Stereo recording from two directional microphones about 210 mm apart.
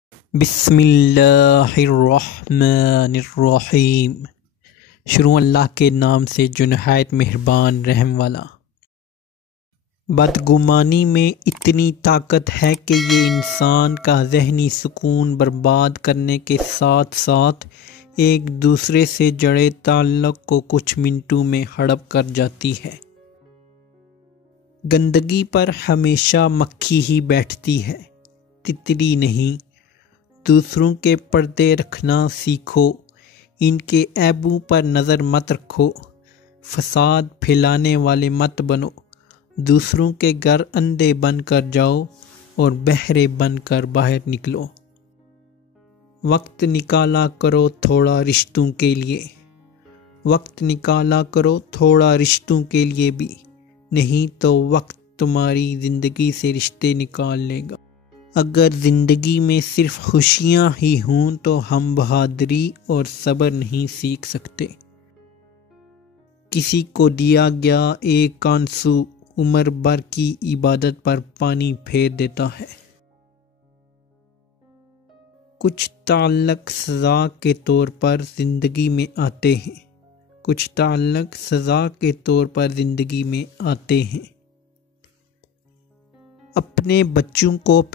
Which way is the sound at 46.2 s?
50° left (ahead or behind).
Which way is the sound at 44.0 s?
55° left (ahead or behind).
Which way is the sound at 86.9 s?
50° left (ahead or behind).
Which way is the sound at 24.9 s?
50° left (ahead or behind).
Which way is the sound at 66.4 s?
50° left (ahead or behind).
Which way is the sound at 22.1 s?
50° left (ahead or behind).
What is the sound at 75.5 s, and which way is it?
Speech, 55° left (ahead or behind).